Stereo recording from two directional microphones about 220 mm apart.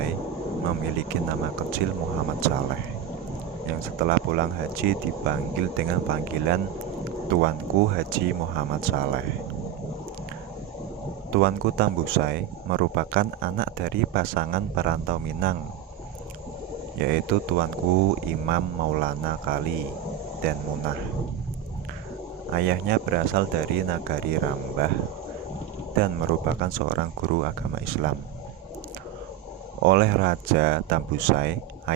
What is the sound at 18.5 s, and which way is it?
Speech, 45° right (ahead or behind).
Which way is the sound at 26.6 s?
45° right (ahead or behind).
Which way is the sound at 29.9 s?
45° right (ahead or behind).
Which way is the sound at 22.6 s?
45° right (ahead or behind).